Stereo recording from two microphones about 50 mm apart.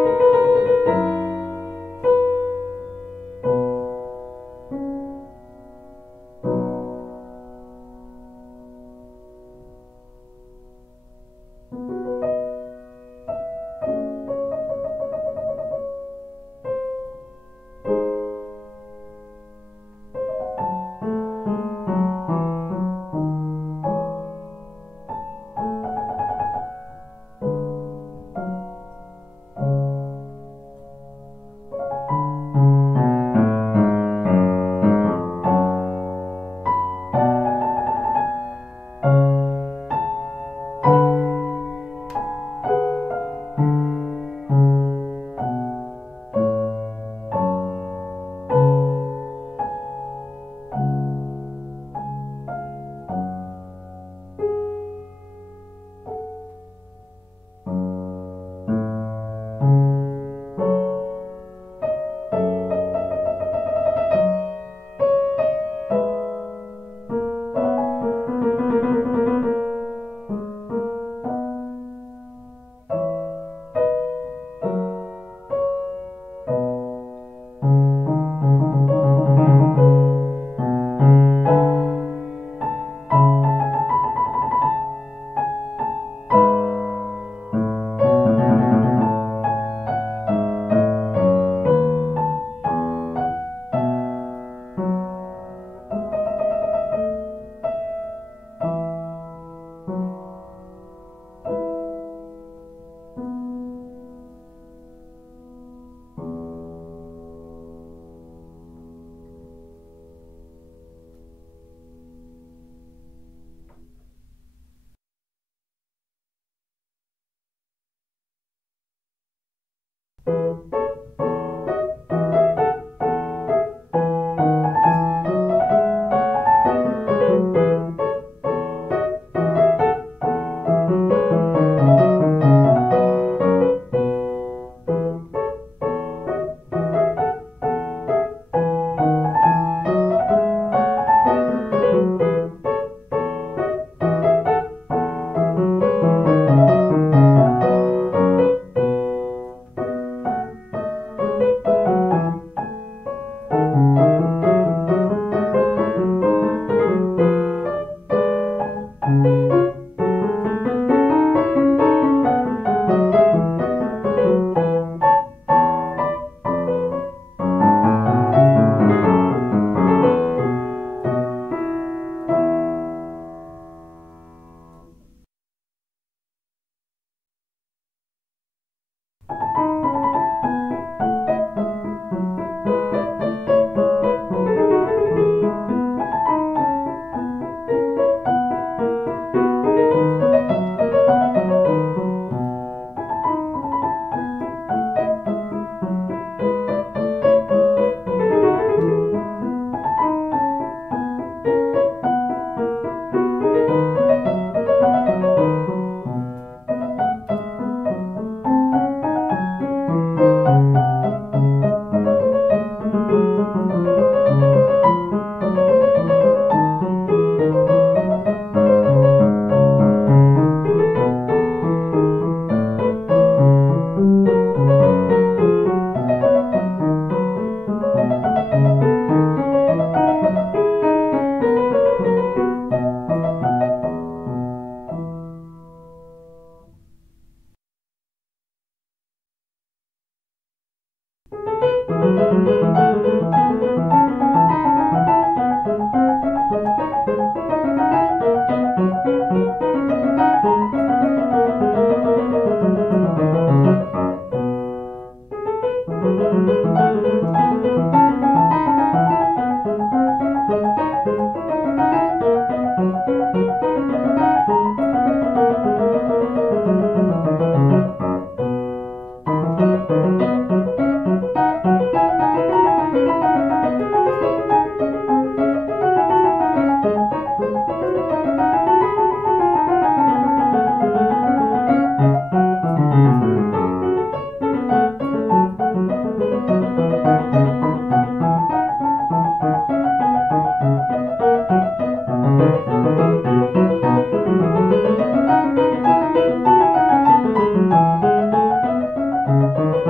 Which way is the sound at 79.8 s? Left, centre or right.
Centre.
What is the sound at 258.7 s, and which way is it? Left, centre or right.
Keyboard, centre.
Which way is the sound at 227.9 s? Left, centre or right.
Centre.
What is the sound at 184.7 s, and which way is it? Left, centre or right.
Music, centre.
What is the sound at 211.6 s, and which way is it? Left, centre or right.
Music, centre.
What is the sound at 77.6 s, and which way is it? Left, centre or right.
Piano, centre.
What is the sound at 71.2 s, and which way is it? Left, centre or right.
Music, centre.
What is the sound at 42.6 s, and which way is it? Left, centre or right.
Music, centre.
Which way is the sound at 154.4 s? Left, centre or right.
Centre.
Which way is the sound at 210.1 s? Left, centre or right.
Centre.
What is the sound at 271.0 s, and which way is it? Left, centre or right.
Music, centre.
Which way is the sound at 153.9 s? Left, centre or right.
Centre.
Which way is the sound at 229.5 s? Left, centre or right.
Centre.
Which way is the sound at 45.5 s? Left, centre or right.
Centre.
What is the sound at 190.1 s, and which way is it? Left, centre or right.
Music, centre.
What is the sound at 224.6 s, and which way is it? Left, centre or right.
Music, centre.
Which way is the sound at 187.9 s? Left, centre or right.
Centre.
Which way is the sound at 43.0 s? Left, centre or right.
Centre.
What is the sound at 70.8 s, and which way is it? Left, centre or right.
Music, centre.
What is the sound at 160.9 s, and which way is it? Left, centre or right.
Music, centre.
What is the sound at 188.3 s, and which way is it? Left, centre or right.
Music, centre.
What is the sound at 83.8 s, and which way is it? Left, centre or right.
Piano, centre.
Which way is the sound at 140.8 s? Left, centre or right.
Centre.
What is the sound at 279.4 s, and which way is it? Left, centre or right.
Music, right.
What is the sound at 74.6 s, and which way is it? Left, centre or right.
Music, centre.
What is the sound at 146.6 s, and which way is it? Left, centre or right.
Music, centre.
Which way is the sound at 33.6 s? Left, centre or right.
Centre.